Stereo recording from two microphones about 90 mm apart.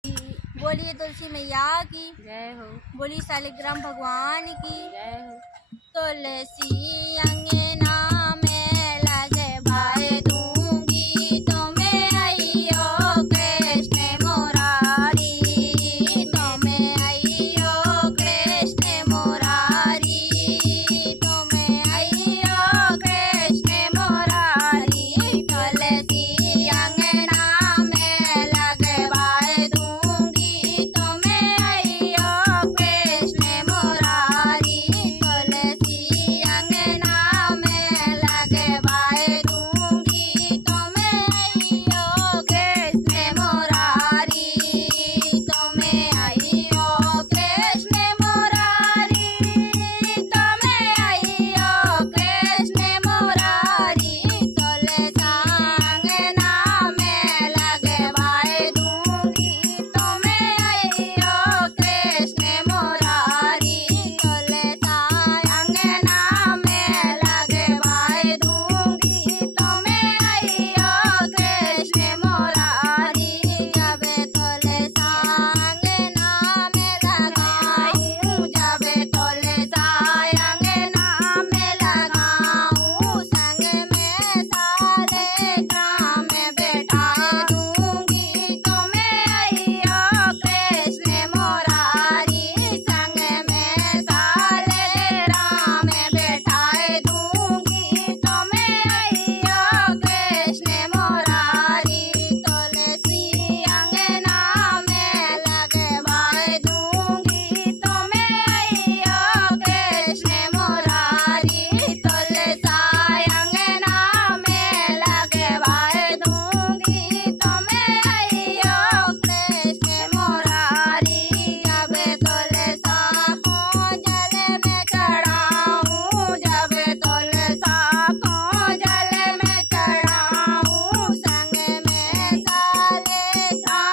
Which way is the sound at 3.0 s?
35° left (ahead or behind).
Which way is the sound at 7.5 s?
40° left (ahead or behind).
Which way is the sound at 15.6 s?
50° left (ahead or behind).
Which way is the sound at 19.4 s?
20° right (ahead or behind).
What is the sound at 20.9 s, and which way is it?
Music, 40° left (ahead or behind).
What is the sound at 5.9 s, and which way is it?
A woman's voice, 40° left (ahead or behind).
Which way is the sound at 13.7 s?
40° left (ahead or behind).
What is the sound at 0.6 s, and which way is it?
A woman's voice, 35° left (ahead or behind).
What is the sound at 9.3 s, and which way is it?
Music, 20° right (ahead or behind).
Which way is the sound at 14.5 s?
20° right (ahead or behind).